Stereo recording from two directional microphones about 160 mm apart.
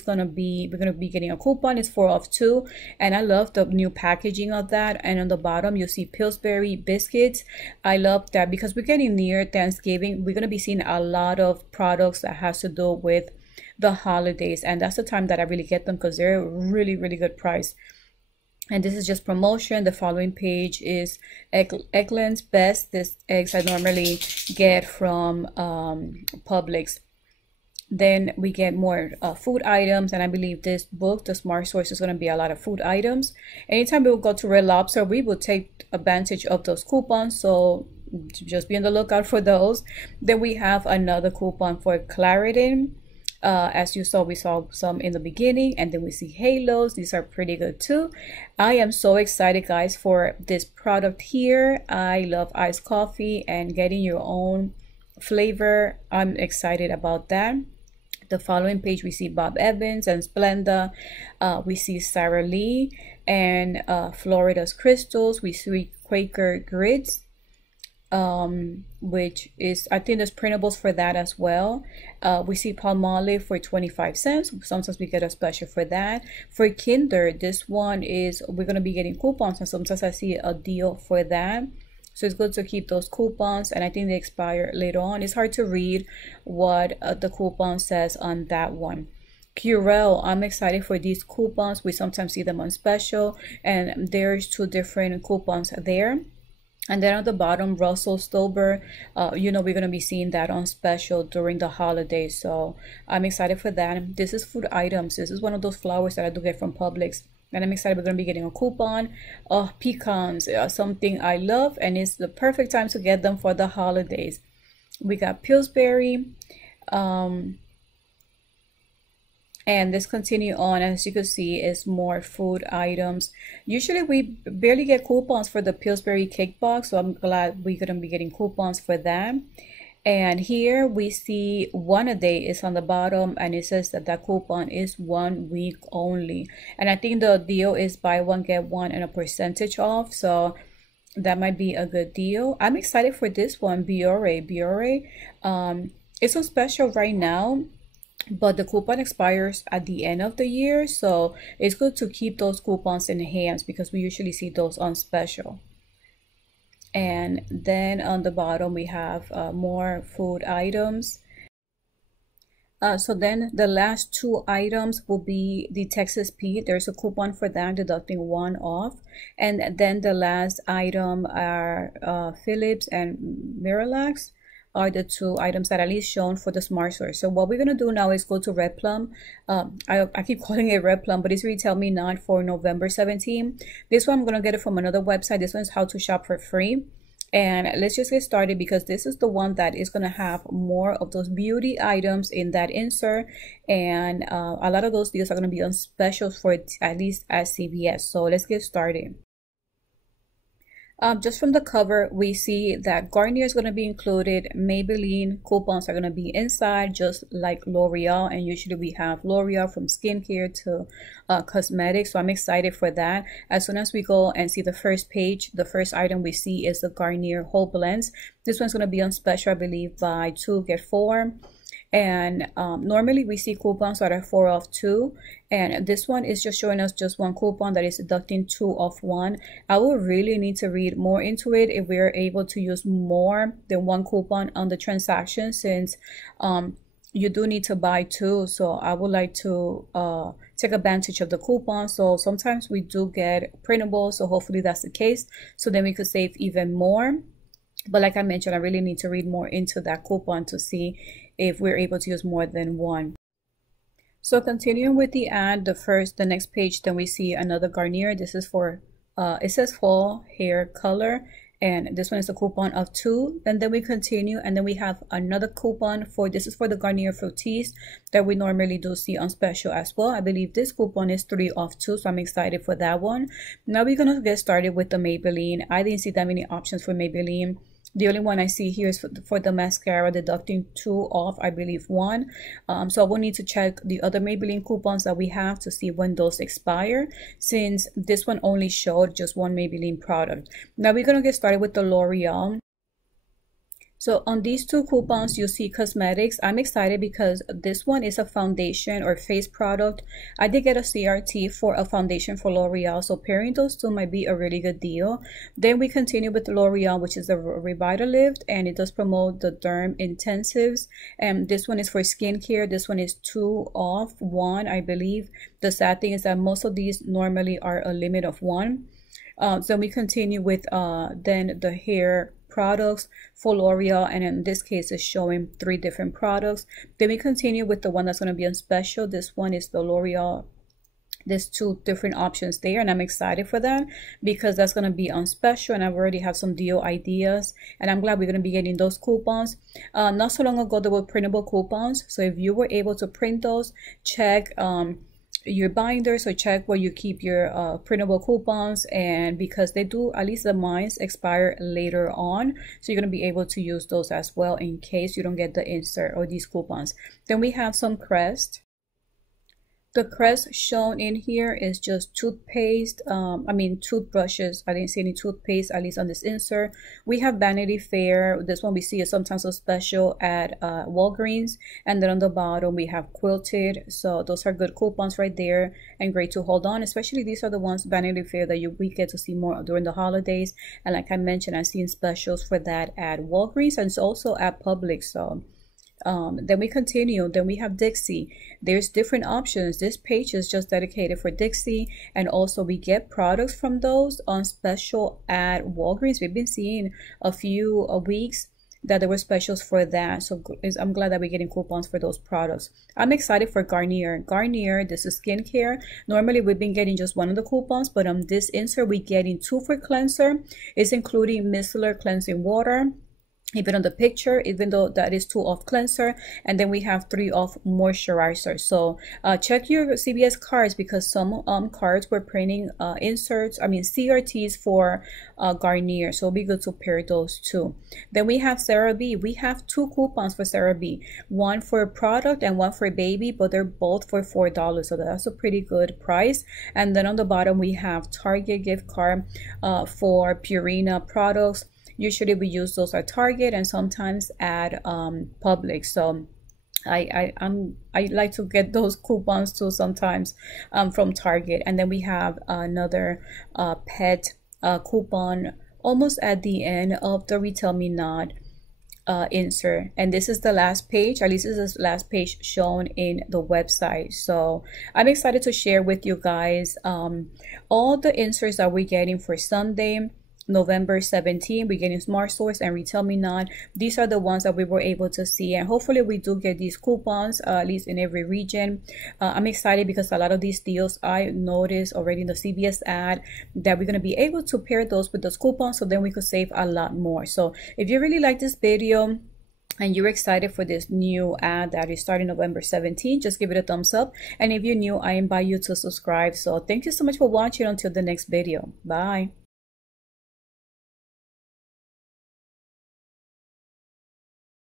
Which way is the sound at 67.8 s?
15° right (ahead or behind).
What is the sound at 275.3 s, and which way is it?
Speech, 15° right (ahead or behind).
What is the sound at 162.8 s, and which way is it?
Speech, 15° right (ahead or behind).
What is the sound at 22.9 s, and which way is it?
Speech, 15° right (ahead or behind).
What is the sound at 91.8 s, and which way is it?
Speech, 15° right (ahead or behind).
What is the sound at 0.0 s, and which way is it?
Speech, 15° right (ahead or behind).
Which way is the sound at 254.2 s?
15° right (ahead or behind).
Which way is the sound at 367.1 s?
15° right (ahead or behind).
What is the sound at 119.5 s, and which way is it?
Speech, 15° right (ahead or behind).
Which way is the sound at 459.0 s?
15° right (ahead or behind).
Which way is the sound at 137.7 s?
15° right (ahead or behind).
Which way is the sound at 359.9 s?
15° right (ahead or behind).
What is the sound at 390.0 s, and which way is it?
Speech, 15° right (ahead or behind).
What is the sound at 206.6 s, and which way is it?
Speech, 15° right (ahead or behind).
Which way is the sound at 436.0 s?
15° right (ahead or behind).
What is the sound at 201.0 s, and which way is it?
Speech, 15° right (ahead or behind).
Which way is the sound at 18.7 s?
10° right (ahead or behind).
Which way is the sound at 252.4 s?
15° right (ahead or behind).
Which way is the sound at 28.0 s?
15° right (ahead or behind).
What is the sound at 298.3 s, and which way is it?
Speech, 15° right (ahead or behind).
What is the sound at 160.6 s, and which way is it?
Speech, 15° right (ahead or behind).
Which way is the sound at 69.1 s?
15° right (ahead or behind).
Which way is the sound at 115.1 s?
15° right (ahead or behind).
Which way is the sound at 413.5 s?
15° right (ahead or behind).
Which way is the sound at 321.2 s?
15° right (ahead or behind).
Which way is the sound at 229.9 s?
15° right (ahead or behind).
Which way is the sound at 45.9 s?
10° right (ahead or behind).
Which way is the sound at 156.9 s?
15° right (ahead or behind).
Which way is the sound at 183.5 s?
10° right (ahead or behind).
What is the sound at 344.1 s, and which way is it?
Speech, 15° right (ahead or behind).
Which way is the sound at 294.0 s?
15° right (ahead or behind).